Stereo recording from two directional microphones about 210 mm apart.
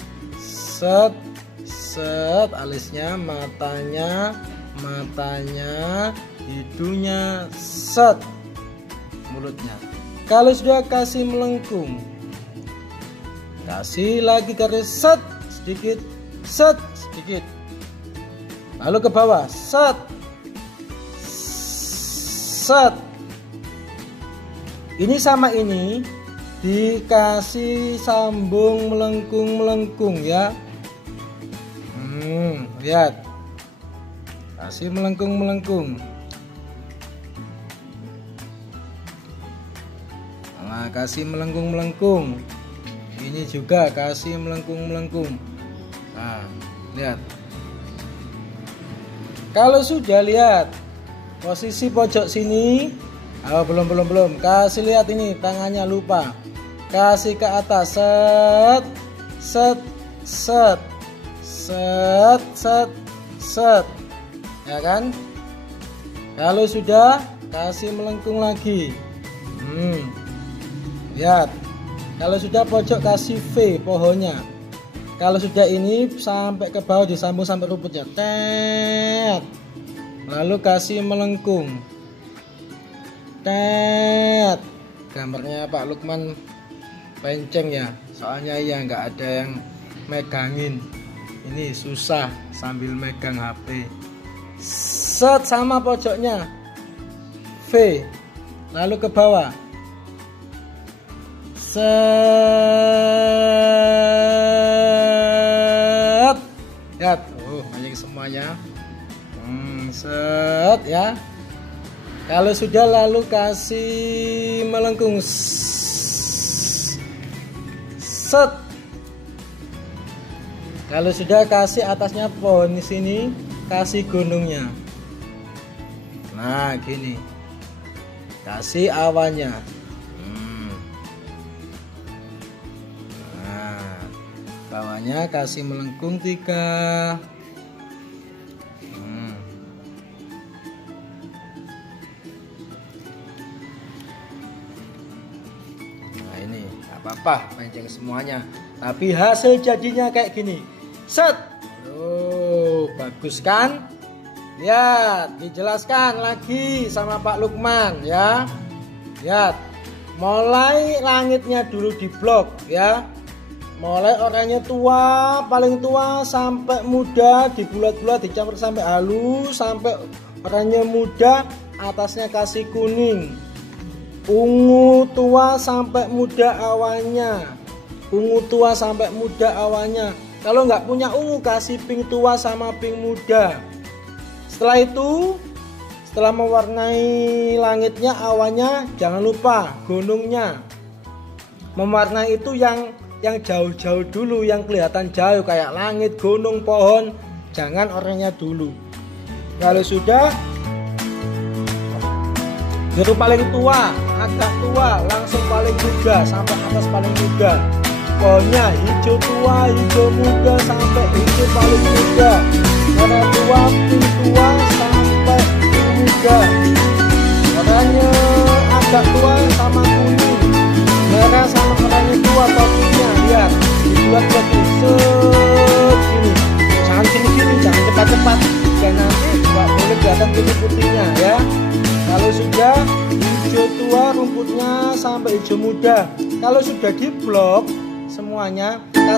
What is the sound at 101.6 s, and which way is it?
Music, 10° left (ahead or behind).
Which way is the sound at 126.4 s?
10° left (ahead or behind).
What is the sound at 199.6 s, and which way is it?
Speech, 25° left (ahead or behind).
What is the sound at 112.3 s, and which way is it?
Speech, 15° left (ahead or behind).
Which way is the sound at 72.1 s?
20° left (ahead or behind).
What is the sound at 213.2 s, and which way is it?
Music, centre (ahead or behind).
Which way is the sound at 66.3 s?
15° left (ahead or behind).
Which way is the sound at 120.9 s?
15° left (ahead or behind).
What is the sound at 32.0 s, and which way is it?
Cattle, 10° left (ahead or behind).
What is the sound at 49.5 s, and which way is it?
A man's voice, 20° left (ahead or behind).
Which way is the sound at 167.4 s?
15° left (ahead or behind).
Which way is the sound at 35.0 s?
15° left (ahead or behind).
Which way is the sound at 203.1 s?
20° left (ahead or behind).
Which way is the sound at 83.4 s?
15° left (ahead or behind).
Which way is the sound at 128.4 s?
15° left (ahead or behind).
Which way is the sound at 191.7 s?
15° left (ahead or behind).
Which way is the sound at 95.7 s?
10° left (ahead or behind).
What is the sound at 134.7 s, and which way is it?
Speech, 20° left (ahead or behind).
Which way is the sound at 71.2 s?
20° left (ahead or behind).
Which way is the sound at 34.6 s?
15° left (ahead or behind).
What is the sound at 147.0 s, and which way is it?
Speech, 20° left (ahead or behind).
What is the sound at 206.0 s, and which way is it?
Speech, 15° left (ahead or behind).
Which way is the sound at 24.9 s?
15° left (ahead or behind).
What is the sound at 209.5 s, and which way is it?
Speech, 15° left (ahead or behind).